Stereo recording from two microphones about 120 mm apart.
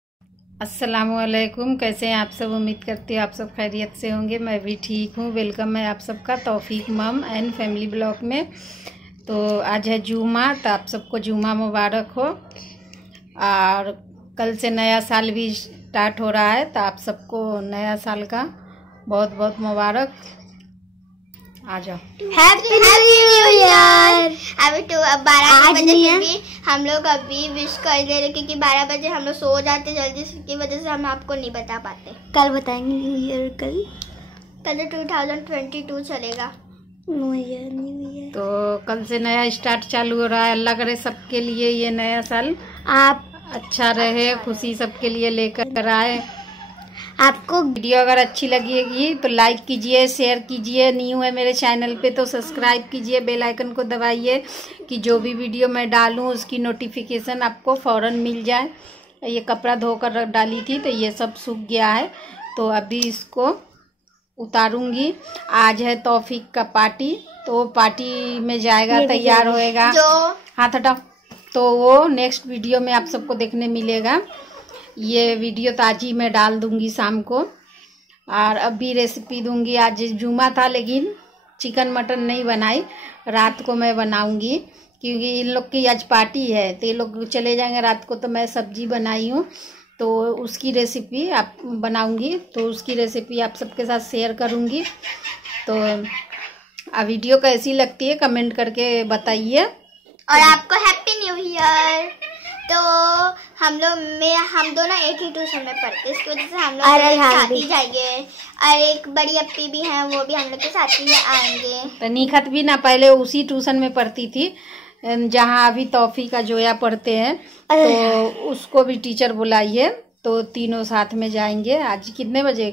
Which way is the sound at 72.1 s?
70° right (ahead or behind).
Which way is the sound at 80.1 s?
10° right (ahead or behind).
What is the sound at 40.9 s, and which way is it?
A woman's voice, 10° left (ahead or behind).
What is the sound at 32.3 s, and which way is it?
Child singing, 40° left (ahead or behind).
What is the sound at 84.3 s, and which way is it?
A woman's voice, 85° right.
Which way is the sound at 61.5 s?
10° left (ahead or behind).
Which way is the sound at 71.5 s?
90° right.